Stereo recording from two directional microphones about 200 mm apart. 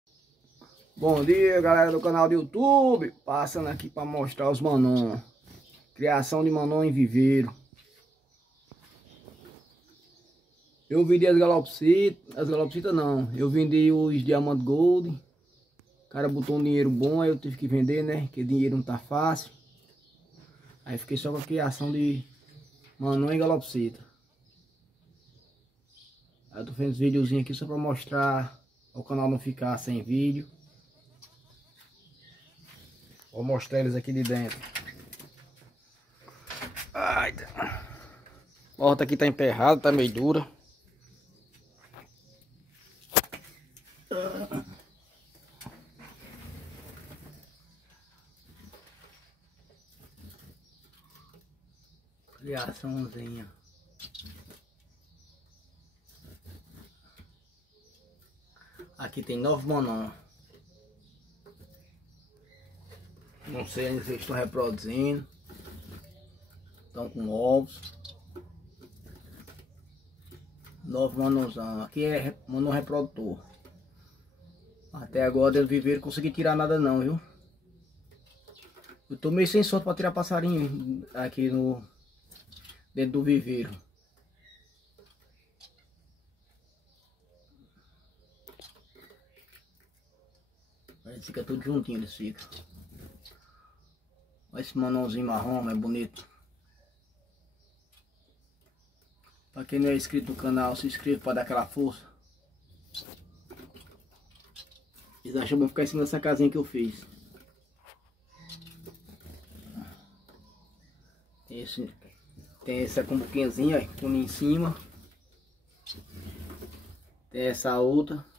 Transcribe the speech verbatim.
Bom dia, galera do canal do YouTube. Passando aqui para mostrar os manon. Criação de manon em viveiro. Eu vendi as galopsitas. As galopsitas não. Eu vendi os Diamante Gold. O cara botou um dinheiro bom, aí eu tive que vender, né? Porque dinheiro não tá fácil. Aí fiquei só com a criação de manon e galopsita. Aí eu tô fazendo uns videozinhos aqui só para mostrar, o canal não ficar sem vídeo. Vou mostrar eles aqui de dentro. Ai, a porta aqui tá emperrada, tá meio dura. Criaçãozinha. Aqui tem nove manon. Não sei se eles estão reproduzindo. Estão com ovos. Nove manonzão. Aqui é manon reprodutor. Até agora eles viveram, não consegui tirar nada não, viu? Eu tô meio sem sorte para tirar passarinho aqui no dentro do viveiro. Eles ficam tudo juntinho, eles ficam. Olha esse manãozinho marrom, é bonito. Para quem não é inscrito no canal, se inscreva para dar aquela força. Eles acham bom ficar em cima dessa casinha que eu fiz. Esse, tem essa cumbuquinhazinha com em cima. Tem essa outra.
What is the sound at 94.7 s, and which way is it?
Speech, centre (ahead or behind).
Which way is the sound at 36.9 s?
Centre (ahead or behind).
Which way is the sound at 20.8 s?
5° left (ahead or behind).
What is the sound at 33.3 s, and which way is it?
Speech, centre (ahead or behind).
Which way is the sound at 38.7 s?
5° left (ahead or behind).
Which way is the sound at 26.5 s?
Centre (ahead or behind).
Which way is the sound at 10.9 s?
5° left (ahead or behind).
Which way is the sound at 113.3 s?
Centre (ahead or behind).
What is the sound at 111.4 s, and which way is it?
Speech, 5° left (ahead or behind).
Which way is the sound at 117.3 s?
10° left (ahead or behind).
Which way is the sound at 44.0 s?
25° right (ahead or behind).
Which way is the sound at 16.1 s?
5° left (ahead or behind).